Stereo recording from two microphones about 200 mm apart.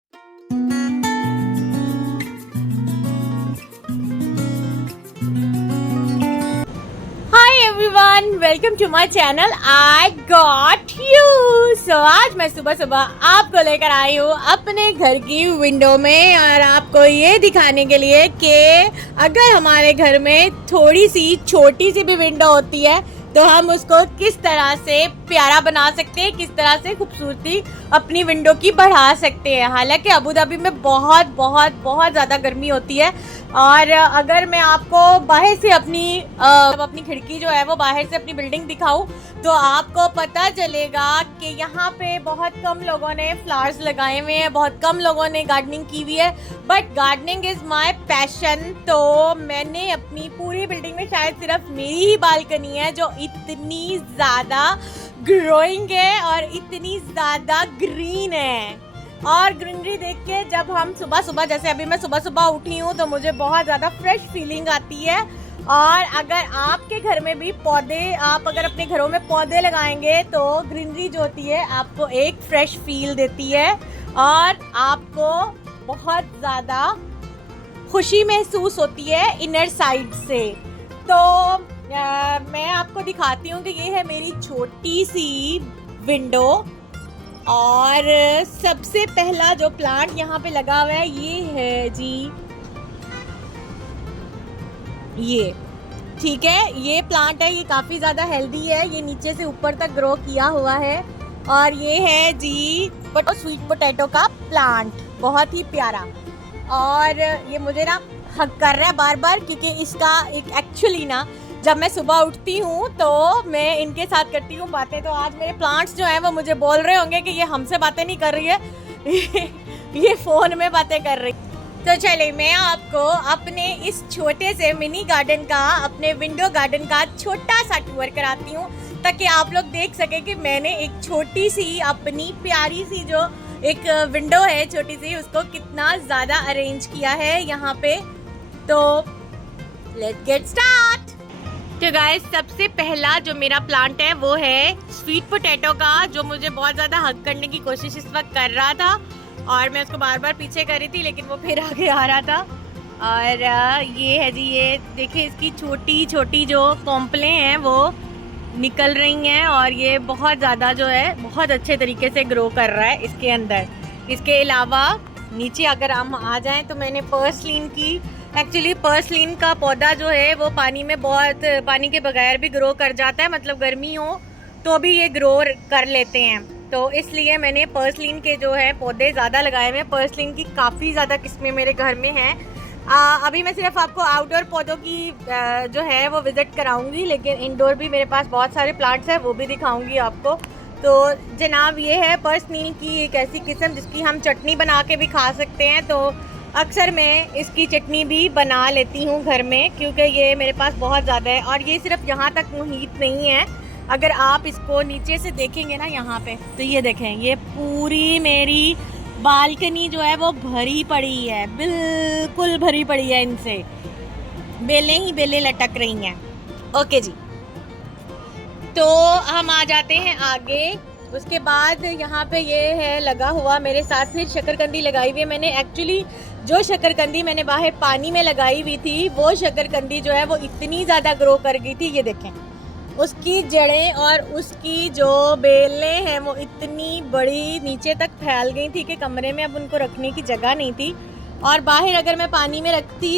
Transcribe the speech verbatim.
Everyone, welcome to my channel I got you. सो आज मैं सुबह सुबह आपको लेकर आई हूँ अपने घर की विंडो में और आपको ये दिखाने के लिए कि अगर हमारे घर में थोड़ी सी छोटी सी भी विंडो होती है तो हम उसको किस तरह से प्यारा बना सकते हैं, किस तरह से खूबसूरती अपनी विंडो की बढ़ा सकते हैं। हालांकि अबू धाबी में बहुत बहुत बहुत ज़्यादा गर्मी होती है और अगर मैं आपको बाहर से अपनी आ, अपनी खिड़की जो है वो बाहर से अपनी बिल्डिंग दिखाऊं तो आपको पता चलेगा कि यहाँ पे बहुत कम लोगों ने फ्लावर्स लगाए हुए हैं, बहुत कम लोगों ने गार्डनिंग की हुई है। But gardening is my passion. तो मैंने अपनी पूरी बिल्डिंग में शायद सिर्फ मेरी ही बालकनी है जो इतनी ज़्यादा ग्रोइंग है और इतनी ज़्यादा ग्रीन है। और ग्रीनरी देख के जब हम सुबह सुबह, जैसे अभी मैं सुबह सुबह उठी हूँ तो मुझे बहुत ज़्यादा फ्रेश फीलिंग आती है। और अगर आपके घर में भी पौधे, आप अगर अपने घरों में पौधे लगाएंगे तो ग्रीनरी जो होती है आपको एक फ्रेश फील देती है और आपको बहुत ज़्यादा खुशी महसूस होती है इनर साइड से। तो आ, मैं आपको दिखाती हूँ कि ये है मेरी छोटी सी विंडो और सबसे पहला जो प्लांट यहाँ पे लगा हुआ है ये है जी, ये ठीक है, ये प्लांट है, ये काफ़ी ज़्यादा हेल्दी है, ये नीचे से ऊपर तक ग्रो किया हुआ है। और ये है जी पोटैटो, स्वीट पोटैटो का प्लांट, बहुत ही प्यारा। और ये मुझे ना हक कर रहा है बार बार क्योंकि इसका एक एक्चुअली ना जब मैं सुबह उठती हूँ तो मैं इनके साथ करती हूँ बातें। तो आज मेरे प्लांट्स जो हैं वो मुझे बोल रहे होंगे कि ये हमसे बातें नहीं कर रही है ये फ़ोन में बातें कर रही। तो चलिए मैं आपको अपने इस छोटे से मिनी गार्डन का, अपने विंडो गार्डन का छोटा सा टूर कराती हूँ ताकि आप लोग देख सकें कि मैंने एक छोटी सी अपनी प्यारी सी जो एक विंडो है छोटी सी, उसको कितना ज़्यादा अरेंज किया है यहाँ पे। तो लेट्स गेट स्टार्ट। तो गाइस, सबसे पहला जो मेरा प्लांट है वो है स्वीट पोटैटो का, जो मुझे बहुत ज़्यादा हग करने की कोशिश इस वक्त कर रहा था और मैं उसको बार बार पीछे कर रही थी लेकिन वो फिर आगे आ रहा था। और ये है जी, ये देखिए इसकी छोटी छोटी जो कॉम्पलें हैं वो निकल रही हैं और ये बहुत ज़्यादा जो है बहुत अच्छे तरीके से ग्रो कर रहा है इसके अंदर। इसके अलावा नीचे अगर हम आ जाएं तो मैंने पर्सलीन की, एक्चुअली पर्सलीन का पौधा जो है वो पानी में बहुत, पानी के बगैर भी ग्रो कर जाता है, मतलब गर्मी हो तो भी ये ग्रो कर लेते हैं। तो इसलिए मैंने पर्सलीन के जो है पौधे ज़्यादा लगाए हुए हैं। पर्सलीन की काफ़ी ज़्यादा किस्में मेरे घर में हैं। अभी मैं सिर्फ आपको आउटडोर पौधों की आ, जो है वो विज़िट कराऊंगी, लेकिन इंडोर भी मेरे पास बहुत सारे प्लांट्स हैं, वो भी दिखाऊंगी आपको। तो जनाब, ये है पर्सलीन की एक ऐसी किस्म जिसकी हम चटनी बना के भी खा सकते हैं। तो अक्सर मैं इसकी चटनी भी बना लेती हूँ घर में क्योंकि ये मेरे पास बहुत ज़्यादा है। और ये सिर्फ यहाँ तक मुहित नहीं है, अगर आप इसको नीचे से देखेंगे ना यहाँ पे तो ये देखें, ये पूरी मेरी बालकनी जो है वो भरी पड़ी है, बिल्कुल भरी पड़ी है, इनसे बेलें ही बेलें लटक रही हैं। ओके जी, तो हम आ जाते हैं आगे। उसके बाद यहाँ पे ये है लगा हुआ मेरे साथ, फिर शकरकंदी लगाई हुई है मैंने। एक्चुअली जो शकरकंदी मैंने बाहर पानी में लगाई हुई थी वो शकरकंदी जो है वो इतनी ज़्यादा ग्रो कर गई थी, ये देखें उसकी जड़ें और उसकी जो बेलें हैं वो इतनी बड़ी नीचे तक फैल गई थी कि कमरे में अब उनको रखने की जगह नहीं थी। और बाहर अगर मैं पानी में रखती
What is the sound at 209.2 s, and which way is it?
Speech, 10° left (ahead or behind).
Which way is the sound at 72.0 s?
5° right (ahead or behind).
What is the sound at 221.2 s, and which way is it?
A woman's voice, 15° left (ahead or behind).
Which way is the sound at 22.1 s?
20° right (ahead or behind).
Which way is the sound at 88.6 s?
40° right (ahead or behind).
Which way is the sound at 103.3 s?
20° right (ahead or behind).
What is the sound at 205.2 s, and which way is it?
A woman's voice, 5° right (ahead or behind).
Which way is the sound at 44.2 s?
Centre (ahead or behind).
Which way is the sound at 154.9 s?
15° right (ahead or behind).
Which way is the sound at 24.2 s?
5° right (ahead or behind).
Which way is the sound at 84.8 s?
30° right (ahead or behind).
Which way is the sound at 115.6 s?
Centre (ahead or behind).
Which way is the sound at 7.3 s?
5° left (ahead or behind).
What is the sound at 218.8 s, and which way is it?
Speech, centre (ahead or behind).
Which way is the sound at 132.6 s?
5° left (ahead or behind).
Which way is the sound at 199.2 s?
10° left (ahead or behind).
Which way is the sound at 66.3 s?
5° left (ahead or behind).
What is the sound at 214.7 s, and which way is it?
A woman's voice, 10° right (ahead or behind).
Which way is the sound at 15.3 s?
35° right (ahead or behind).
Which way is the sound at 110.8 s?
Centre (ahead or behind).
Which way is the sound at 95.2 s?
30° right (ahead or behind).